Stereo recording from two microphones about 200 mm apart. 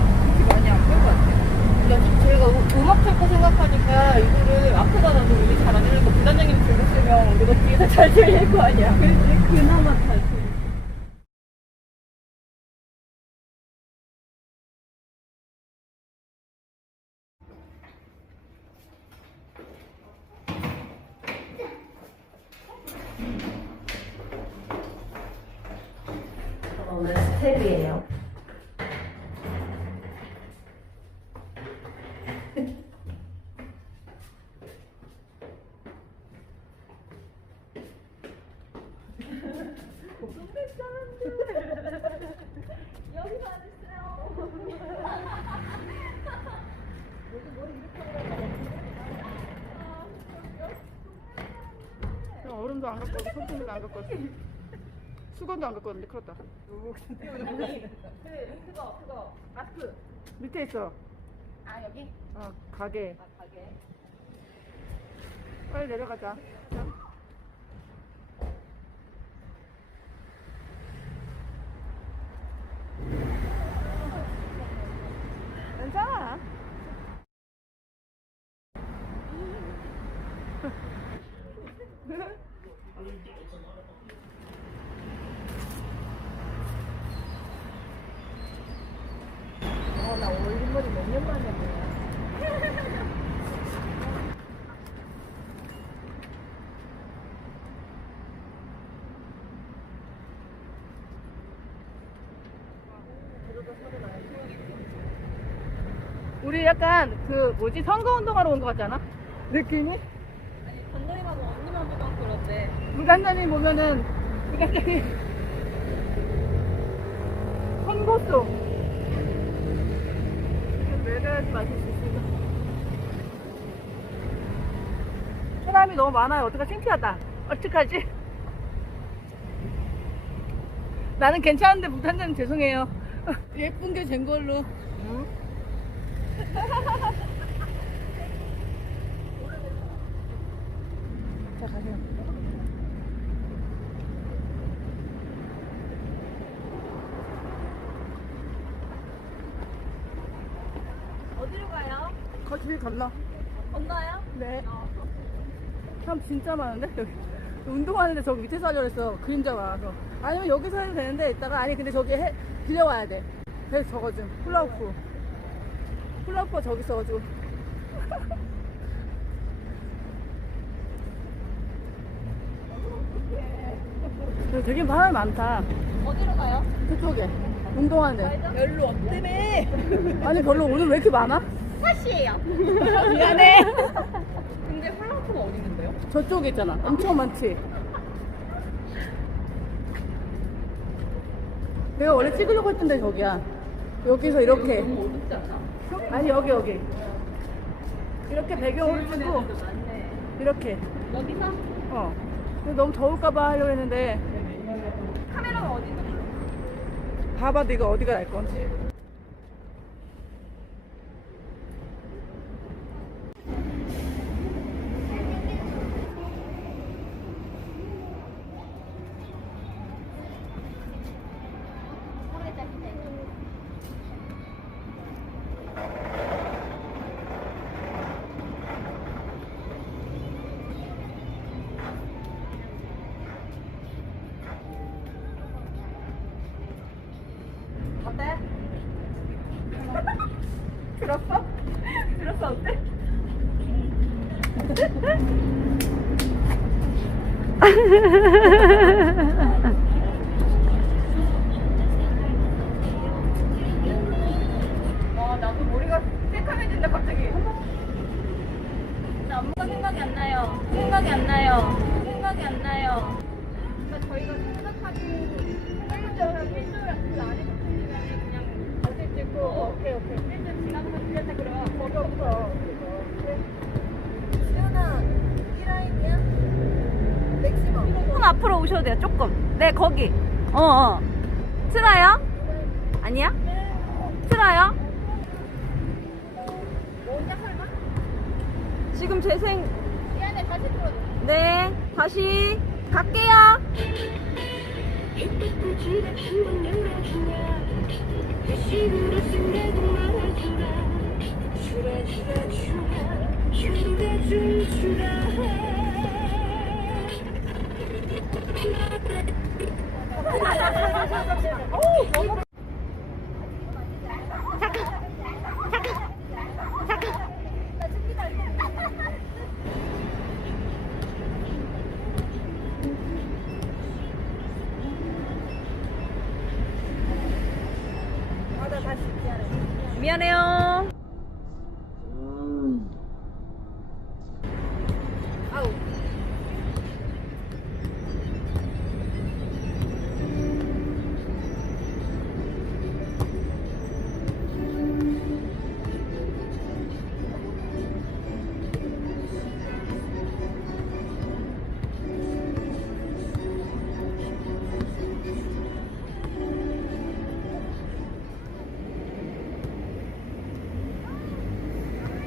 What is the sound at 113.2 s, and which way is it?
Speech, 15° left (ahead or behind).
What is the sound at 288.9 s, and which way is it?
Speech, 15° right (ahead or behind).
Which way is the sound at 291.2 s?
15° right (ahead or behind).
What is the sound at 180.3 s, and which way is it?
Speech, 15° left (ahead or behind).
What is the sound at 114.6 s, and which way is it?
Speech, 30° left (ahead or behind).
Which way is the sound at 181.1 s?
15° left (ahead or behind).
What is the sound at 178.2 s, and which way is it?
Speech, 45° left (ahead or behind).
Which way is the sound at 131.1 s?
Centre (ahead or behind).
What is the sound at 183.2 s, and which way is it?
Speech, 40° left (ahead or behind).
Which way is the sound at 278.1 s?
10° right (ahead or behind).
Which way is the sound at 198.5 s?
10° left (ahead or behind).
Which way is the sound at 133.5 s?
40° left (ahead or behind).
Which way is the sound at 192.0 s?
15° left (ahead or behind).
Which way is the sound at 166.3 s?
5° left (ahead or behind).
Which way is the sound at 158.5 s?
15° left (ahead or behind).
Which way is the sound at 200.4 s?
5° left (ahead or behind).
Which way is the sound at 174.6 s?
10° left (ahead or behind).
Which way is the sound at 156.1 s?
10° left (ahead or behind).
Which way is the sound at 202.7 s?
5° left (ahead or behind).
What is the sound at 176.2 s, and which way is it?
Speech, 25° left (ahead or behind).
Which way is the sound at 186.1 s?
20° left (ahead or behind).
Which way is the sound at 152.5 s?
15° left (ahead or behind).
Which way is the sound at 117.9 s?
30° left (ahead or behind).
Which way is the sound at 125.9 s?
5° left (ahead or behind).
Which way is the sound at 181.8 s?
55° left (ahead or behind).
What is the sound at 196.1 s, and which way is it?
Speech, 10° left (ahead or behind).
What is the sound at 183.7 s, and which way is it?
Speech, 20° left (ahead or behind).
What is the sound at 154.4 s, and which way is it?
Speech, 15° left (ahead or behind).